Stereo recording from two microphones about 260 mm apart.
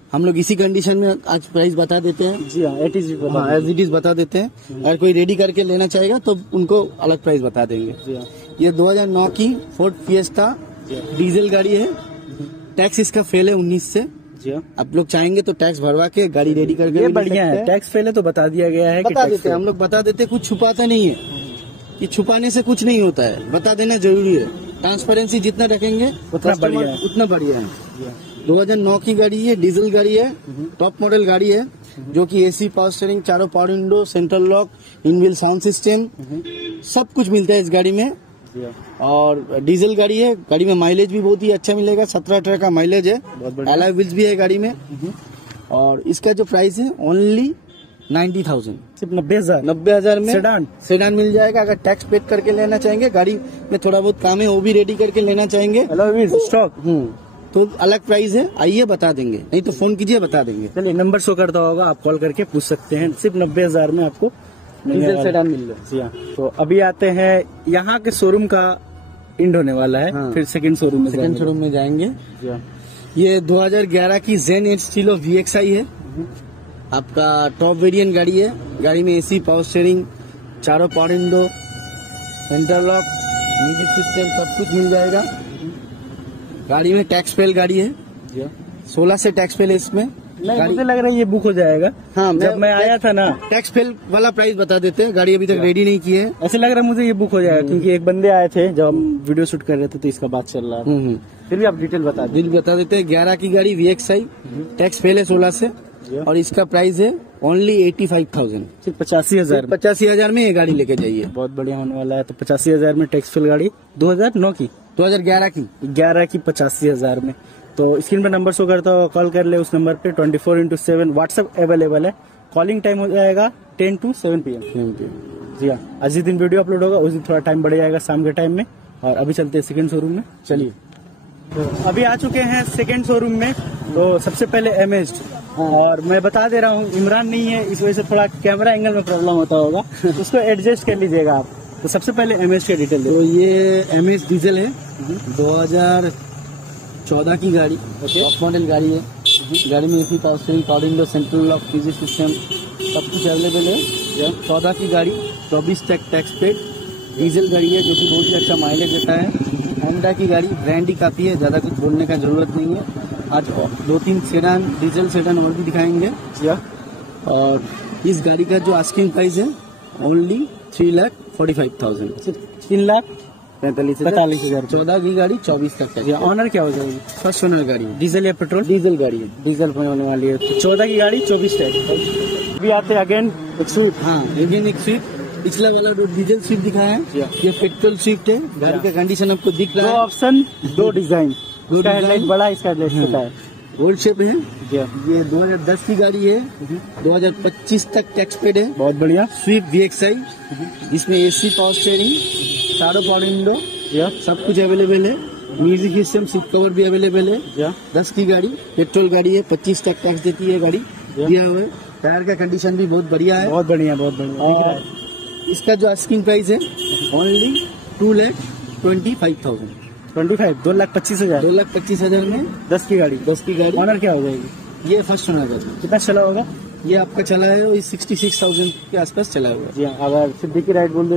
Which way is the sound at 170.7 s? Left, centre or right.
Right.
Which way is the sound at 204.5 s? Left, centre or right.
Right.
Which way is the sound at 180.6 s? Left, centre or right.
Right.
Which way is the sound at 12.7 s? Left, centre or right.
Right.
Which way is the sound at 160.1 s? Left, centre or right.
Right.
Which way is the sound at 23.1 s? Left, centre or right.
Right.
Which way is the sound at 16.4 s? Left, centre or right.
Right.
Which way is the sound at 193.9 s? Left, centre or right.
Right.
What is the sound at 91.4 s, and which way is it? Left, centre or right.
A man's voice, right.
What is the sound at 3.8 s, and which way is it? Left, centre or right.
Speech, right.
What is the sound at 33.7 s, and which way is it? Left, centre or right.
Speech, right.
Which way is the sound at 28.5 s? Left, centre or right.
Right.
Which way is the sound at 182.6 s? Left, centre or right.
Centre.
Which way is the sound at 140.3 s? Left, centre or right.
Right.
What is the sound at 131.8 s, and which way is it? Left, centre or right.
Speech, right.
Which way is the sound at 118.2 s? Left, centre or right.
Right.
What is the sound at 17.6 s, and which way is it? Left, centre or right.
Speech, right.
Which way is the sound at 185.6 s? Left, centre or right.
Right.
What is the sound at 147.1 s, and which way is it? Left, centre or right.
Speech, right.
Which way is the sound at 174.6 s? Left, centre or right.
Right.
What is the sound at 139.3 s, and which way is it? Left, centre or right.
Speech, centre.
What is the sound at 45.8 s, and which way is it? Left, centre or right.
Speech, right.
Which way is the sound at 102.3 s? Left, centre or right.
Right.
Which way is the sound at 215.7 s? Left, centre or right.
Right.